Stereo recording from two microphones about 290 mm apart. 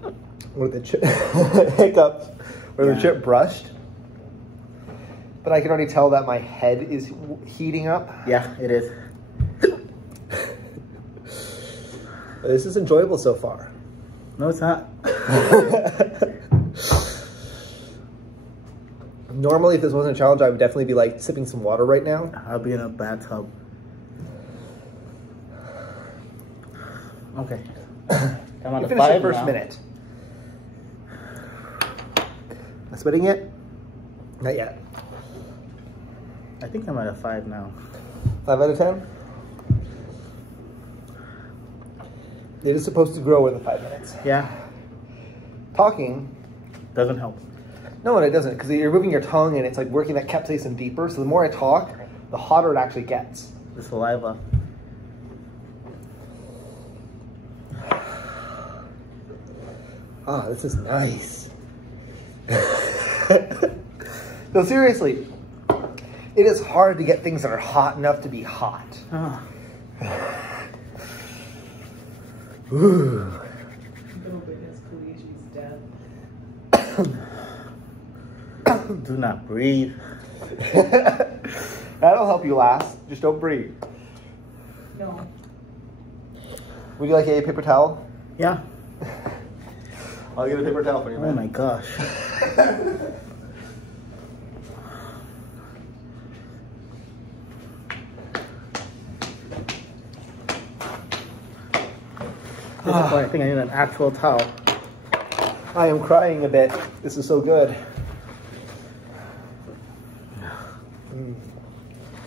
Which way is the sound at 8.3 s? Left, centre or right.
Centre.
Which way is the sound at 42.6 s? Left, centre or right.
Centre.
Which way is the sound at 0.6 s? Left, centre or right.
Centre.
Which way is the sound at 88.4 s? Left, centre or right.
Centre.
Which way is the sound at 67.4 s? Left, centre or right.
Centre.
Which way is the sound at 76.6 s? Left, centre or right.
Centre.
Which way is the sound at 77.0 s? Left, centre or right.
Centre.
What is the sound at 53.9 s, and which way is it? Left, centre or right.
Speech, centre.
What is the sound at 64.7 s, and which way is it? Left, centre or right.
Speech, centre.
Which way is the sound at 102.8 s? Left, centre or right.
Centre.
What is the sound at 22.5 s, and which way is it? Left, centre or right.
A man's voice, centre.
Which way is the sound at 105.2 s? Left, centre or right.
Centre.